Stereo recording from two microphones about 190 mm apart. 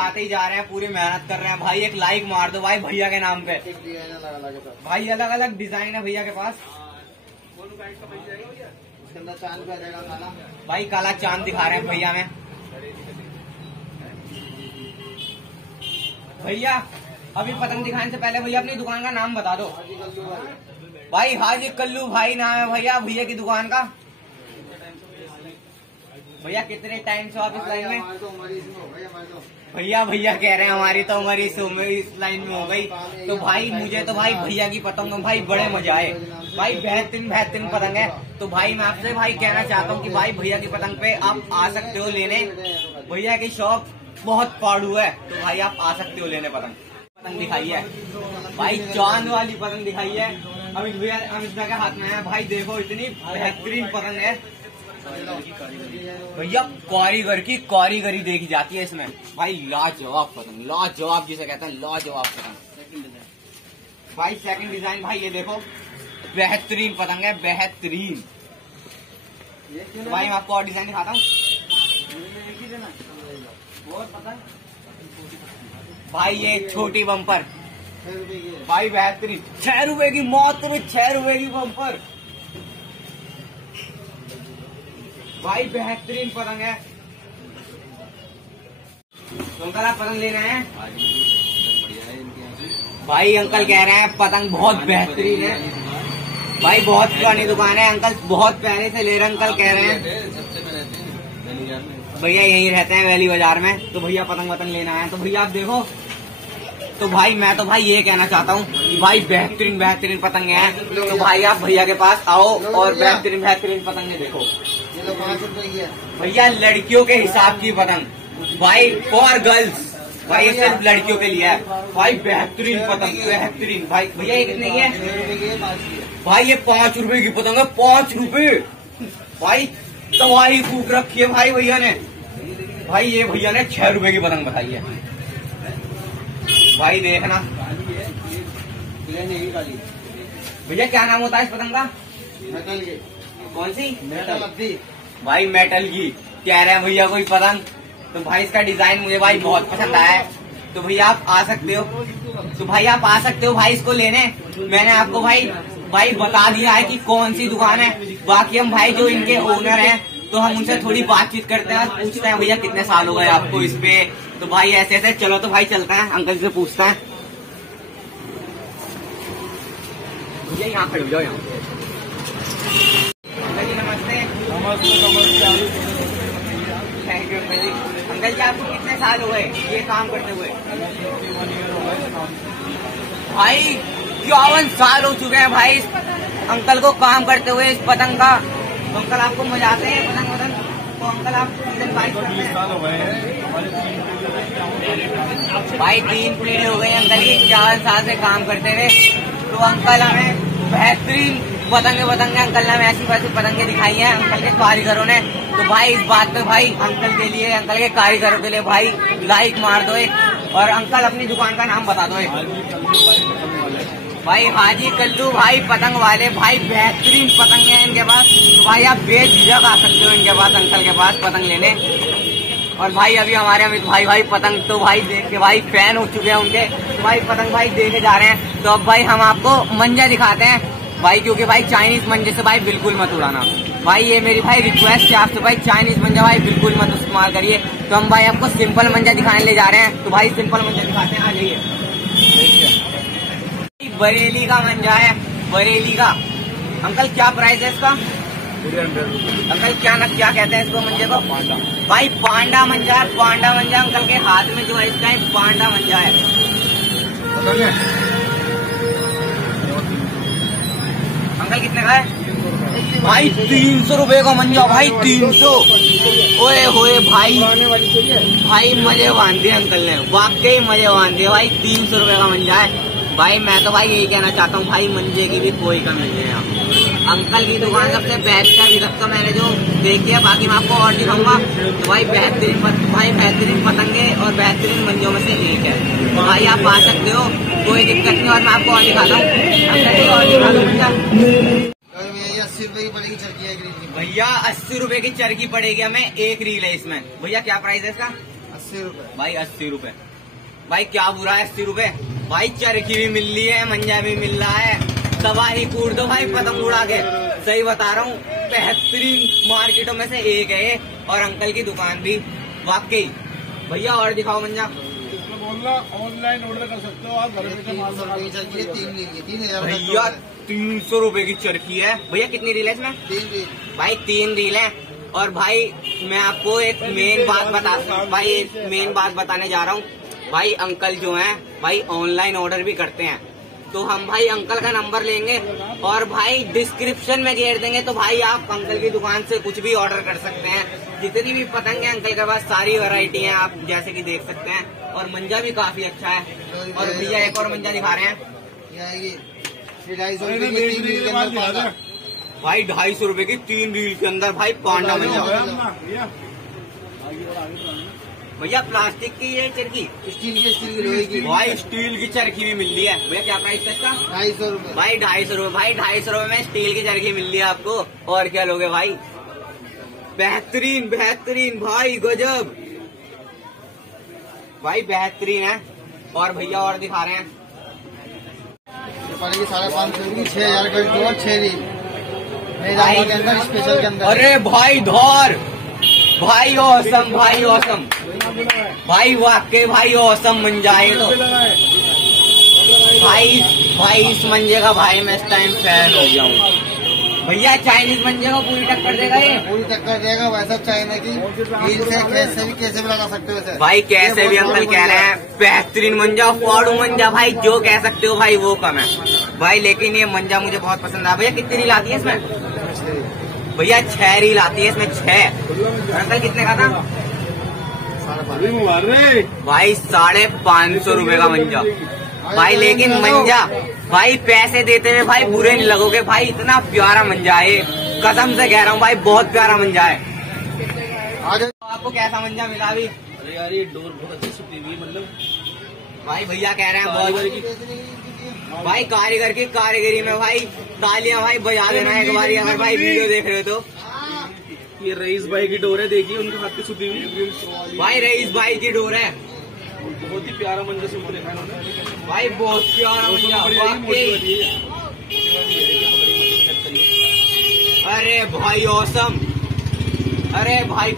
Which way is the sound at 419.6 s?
15° left (ahead or behind).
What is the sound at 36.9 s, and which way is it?
A man's voice, 40° right (ahead or behind).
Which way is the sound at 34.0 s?
45° right (ahead or behind).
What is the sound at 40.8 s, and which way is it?
A man's voice, 40° right (ahead or behind).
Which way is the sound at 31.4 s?
40° right (ahead or behind).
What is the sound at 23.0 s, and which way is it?
Speech, 50° right (ahead or behind).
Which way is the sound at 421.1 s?
Centre (ahead or behind).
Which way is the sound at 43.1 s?
40° right (ahead or behind).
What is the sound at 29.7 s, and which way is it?
Speech, 45° right (ahead or behind).